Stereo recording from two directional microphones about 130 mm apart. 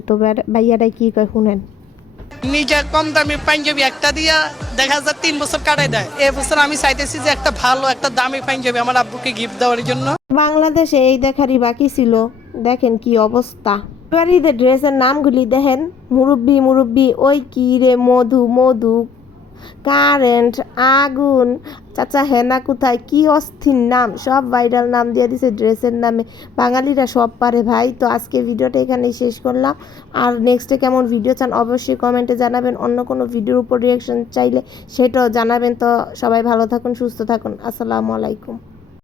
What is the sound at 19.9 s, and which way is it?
A woman's voice, 40° left (ahead or behind).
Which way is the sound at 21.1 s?
25° left (ahead or behind).